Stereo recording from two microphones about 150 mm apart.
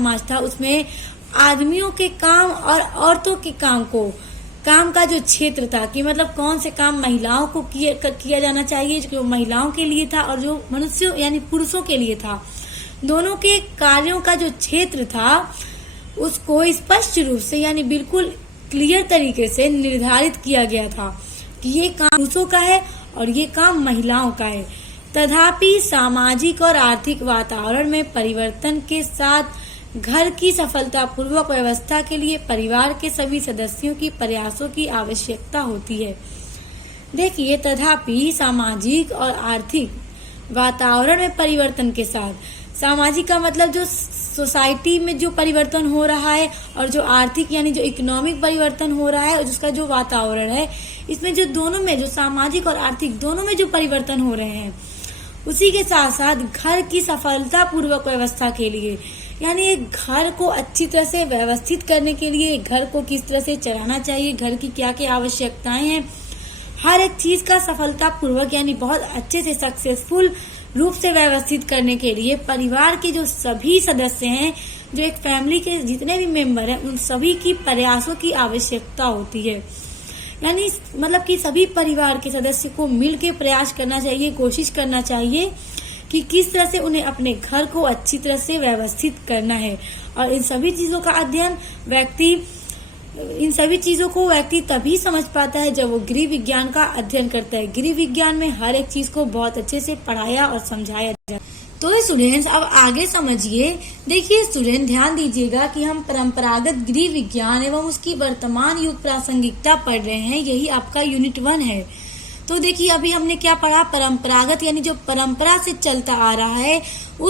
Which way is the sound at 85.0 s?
45° left (ahead or behind).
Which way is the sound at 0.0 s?
45° left (ahead or behind).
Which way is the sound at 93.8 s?
45° left (ahead or behind).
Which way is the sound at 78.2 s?
45° left (ahead or behind).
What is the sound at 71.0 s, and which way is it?
A woman's voice, 45° left (ahead or behind).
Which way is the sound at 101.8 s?
55° left (ahead or behind).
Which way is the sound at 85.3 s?
45° left (ahead or behind).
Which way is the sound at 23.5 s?
50° left (ahead or behind).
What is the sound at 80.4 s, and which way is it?
A woman's voice, 45° left (ahead or behind).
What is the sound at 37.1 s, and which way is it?
A woman's voice, 50° left (ahead or behind).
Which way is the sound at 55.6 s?
45° left (ahead or behind).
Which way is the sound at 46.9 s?
50° left (ahead or behind).